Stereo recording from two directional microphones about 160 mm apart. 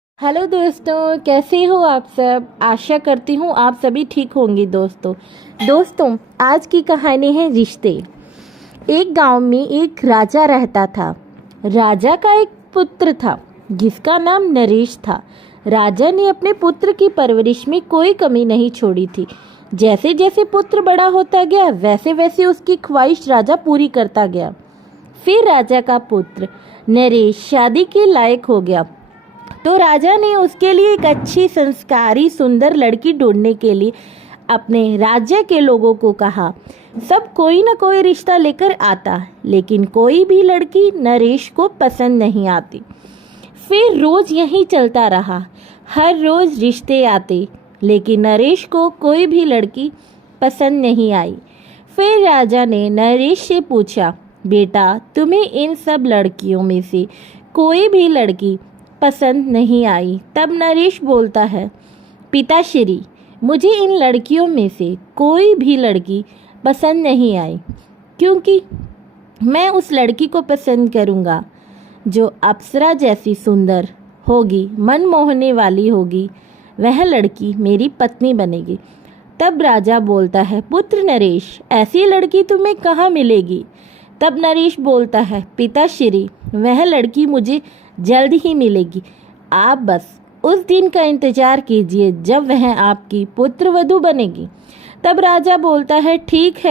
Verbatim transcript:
Hello दोस्तों, कैसे हो आप सब। आशा करती हूँ आप सभी ठीक होंगे। दोस्तों दोस्तों आज की कहानी है रिश्ते। एक गांव में एक राजा रहता था। राजा का एक पुत्र था जिसका नाम नरेश था। राजा ने अपने पुत्र की परवरिश में कोई कमी नहीं छोड़ी थी। जैसे जैसे पुत्र बड़ा होता गया वैसे वैसे उसकी ख्वाहिश राजा पूरी करता गया। फिर राजा का पुत्र नरेश शादी के लायक हो गया तो राजा ने उसके लिए एक अच्छी संस्कारी सुंदर लड़की ढूंढने के लिए अपने राज्य के लोगों को कहा। सब कोई न कोई रिश्ता लेकर आता, लेकिन कोई भी लड़की नरेश को पसंद नहीं आती। फिर रोज यही चलता रहा। हर रोज रिश्ते आते, लेकिन नरेश को कोई भी लड़की पसंद नहीं आई। फिर राजा ने नरेश से पूछा, बेटा तुम्हें इन सब लड़कियों में से कोई भी लड़की पसंद नहीं आई। तब नरेश बोलता है, पिताश्री मुझे इन लड़कियों में से कोई भी लड़की पसंद नहीं आई, क्योंकि मैं उस लड़की को पसंद करूँगा जो अप्सरा जैसी सुंदर होगी, मन मोहने वाली होगी। वह लड़की मेरी पत्नी बनेगी। तब राजा बोलता है, पुत्र नरेश ऐसी लड़की तुम्हें कहाँ मिलेगी। तब नरेश बोलता है, पिताश्री वह लड़की मुझे जल्द ही मिलेगी। आप बस उस दिन का इंतजार कीजिए जब वह आपकी पुत्रवधू बनेगी। तब राजा बोलता है, ठीक है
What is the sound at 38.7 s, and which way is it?
A woman's voice, 40° right (ahead or behind).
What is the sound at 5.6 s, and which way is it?
A woman's voice, 15° right (ahead or behind).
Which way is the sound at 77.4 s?
45° right (ahead or behind).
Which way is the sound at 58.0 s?
45° right (ahead or behind).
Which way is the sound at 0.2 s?
30° right (ahead or behind).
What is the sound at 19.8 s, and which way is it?
A woman's voice, 35° right (ahead or behind).